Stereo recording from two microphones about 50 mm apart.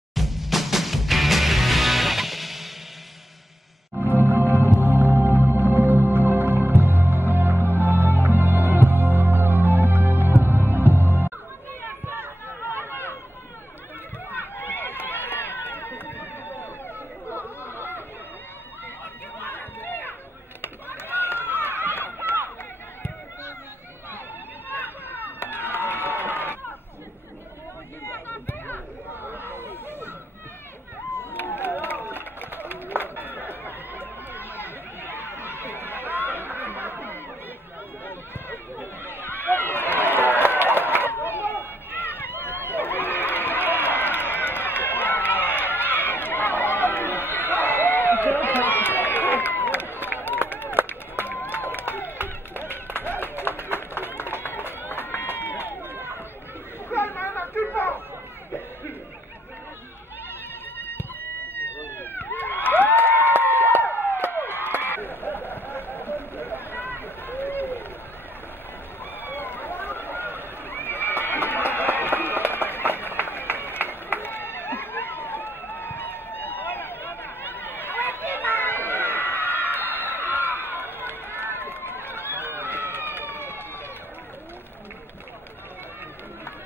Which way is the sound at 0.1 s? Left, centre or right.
Centre.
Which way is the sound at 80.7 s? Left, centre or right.
Right.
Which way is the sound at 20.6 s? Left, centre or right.
Left.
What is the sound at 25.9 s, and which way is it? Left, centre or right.
Run, right.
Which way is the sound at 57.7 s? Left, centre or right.
Left.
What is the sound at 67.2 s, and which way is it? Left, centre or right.
Run, left.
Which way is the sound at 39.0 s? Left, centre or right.
Left.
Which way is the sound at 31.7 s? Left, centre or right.
Left.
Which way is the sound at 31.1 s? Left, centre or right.
Left.